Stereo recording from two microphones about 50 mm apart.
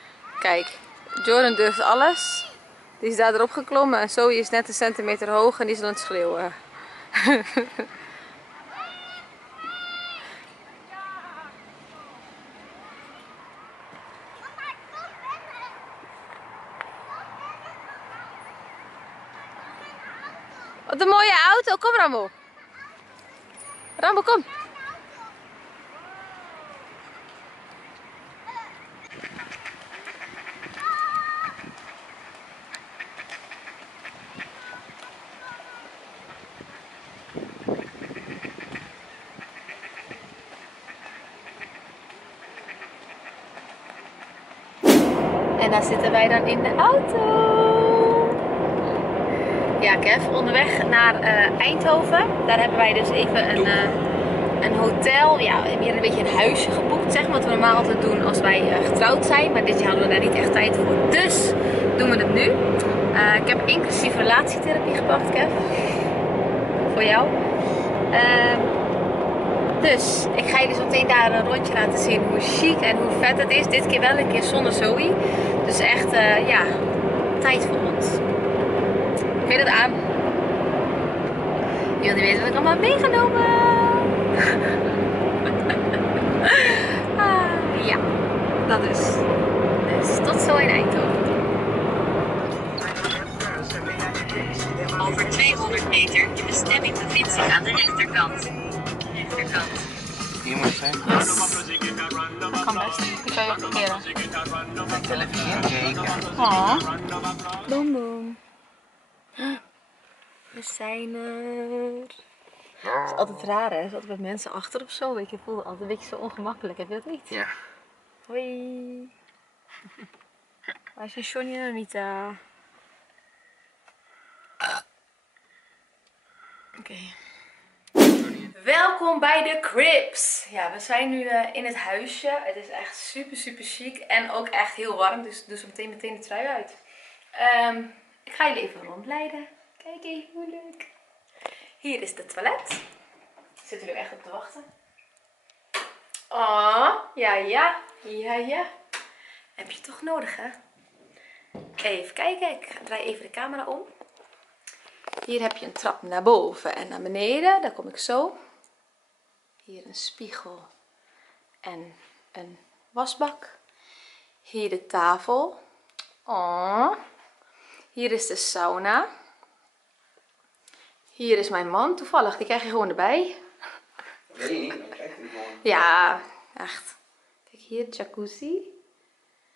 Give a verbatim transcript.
Kijk, Jordan durft alles. Die is daar erop geklommen en Zoe is net een centimeter hoog en die is aan het schreeuwen. Wat een mooie auto. Kom Rambo. Rambo, kom. En daar zitten wij dan in de auto. Ja, Kev, onderweg naar uh, Eindhoven. Daar hebben wij dus even een, uh, een hotel, ja, meer een beetje een huisje geboekt, zeg maar. Wat we normaal altijd doen als wij uh, getrouwd zijn. Maar dit jaar hadden we daar niet echt tijd voor. Dus doen we het nu. Uh, ik heb inclusief relatietherapie gepakt, Kev. Voor jou. Uh, dus ik ga jullie zo meteen daar een rondje laten zien hoe chic en hoe vet het is. Dit keer wel een keer zonder Zoe. Dus echt, uh, ja, tijd voor ons. Ik weet het aan. Jullie weten wat ik allemaal heb meegenomen. ah, ja, dat is. Dus tot zo in Eindhoven. Over tweehonderd meter, je bestemming bevindt zich aan de rechterkant. Rechterkant. Hier moet zijn. Yes. Dat kan best. Ik zou je ook proberen. Ik wil even kijken. Oh. Boom boom. We zijn er. Het is altijd raar, hè? Er zijn altijd mensen achter of zo. Ik voel het altijd een beetje zo ongemakkelijk. Heb je dat niet? Ja. Hoi. Waar zijn Johnny en Anita? Oké. Okay. Welkom bij de Cribs. Ja, we zijn nu uh, in het huisje. Het is echt super super chic en ook echt heel warm. Dus dus meteen meteen de trui uit. Um, ik ga jullie even rondleiden. Kijk even hoe leuk. Hier is het toilet. Zitten jullie echt op te wachten? Oh, ja ja, ja ja. Heb je toch nodig, hè? Even kijken, ik draai even de camera om. Hier heb je een trap naar boven en naar beneden. Daar kom ik zo. Hier een spiegel en een wasbak. Hier de tafel. Oh. Hier is de sauna. Hier is mijn man. Toevallig, die krijg je gewoon erbij. Nee, dat krijg je gewoon. Ja, echt. Kijk hier, jacuzzi.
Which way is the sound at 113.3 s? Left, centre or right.
Centre.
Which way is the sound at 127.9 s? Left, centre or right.
Centre.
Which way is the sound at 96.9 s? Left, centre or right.
Right.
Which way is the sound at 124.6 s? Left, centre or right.
Centre.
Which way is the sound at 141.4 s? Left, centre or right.
Centre.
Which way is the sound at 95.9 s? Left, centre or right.
Centre.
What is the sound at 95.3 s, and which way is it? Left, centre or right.
Vehicle, centre.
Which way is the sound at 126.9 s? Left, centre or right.
Centre.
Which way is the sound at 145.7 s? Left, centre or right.
Centre.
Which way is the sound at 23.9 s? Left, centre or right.
Centre.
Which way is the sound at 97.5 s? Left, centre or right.
Centre.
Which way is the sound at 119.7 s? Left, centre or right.
Right.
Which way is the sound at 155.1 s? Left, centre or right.
Centre.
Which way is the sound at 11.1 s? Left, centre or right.
Centre.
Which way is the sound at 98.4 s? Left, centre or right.
Right.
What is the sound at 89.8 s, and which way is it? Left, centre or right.
Speech, centre.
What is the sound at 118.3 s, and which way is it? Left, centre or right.
Speech, centre.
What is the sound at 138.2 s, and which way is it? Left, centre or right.
A woman's voice, centre.